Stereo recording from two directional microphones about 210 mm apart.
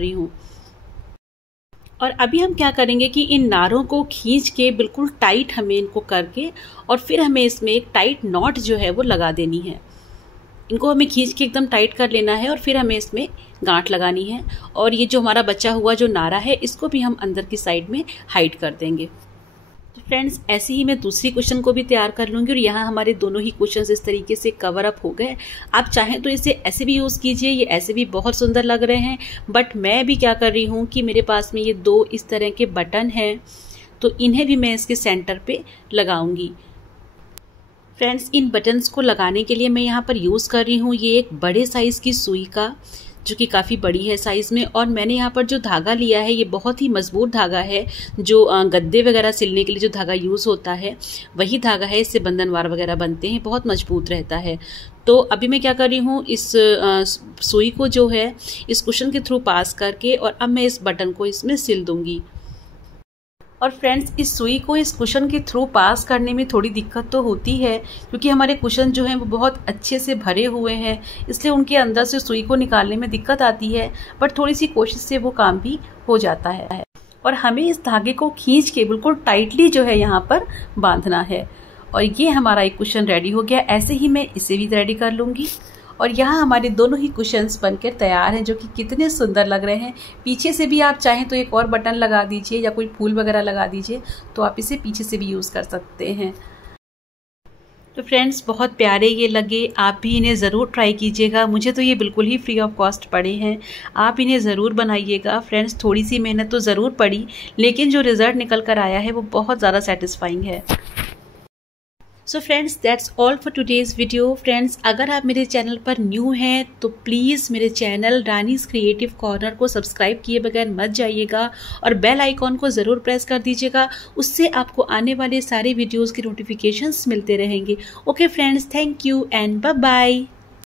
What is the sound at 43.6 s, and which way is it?
Speech, 5° left (ahead or behind).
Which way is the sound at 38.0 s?
10° left (ahead or behind).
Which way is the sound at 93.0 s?
15° right (ahead or behind).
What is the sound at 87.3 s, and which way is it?
Speech, 10° right (ahead or behind).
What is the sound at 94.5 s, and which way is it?
Speech, 45° right (ahead or behind).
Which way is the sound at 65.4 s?
5° left (ahead or behind).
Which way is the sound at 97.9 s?
5° left (ahead or behind).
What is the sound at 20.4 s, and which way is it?
A woman's voice, 10° left (ahead or behind).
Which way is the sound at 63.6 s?
5° left (ahead or behind).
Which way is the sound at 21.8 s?
10° left (ahead or behind).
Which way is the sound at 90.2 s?
50° right (ahead or behind).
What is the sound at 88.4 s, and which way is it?
A woman's voice, 55° right (ahead or behind).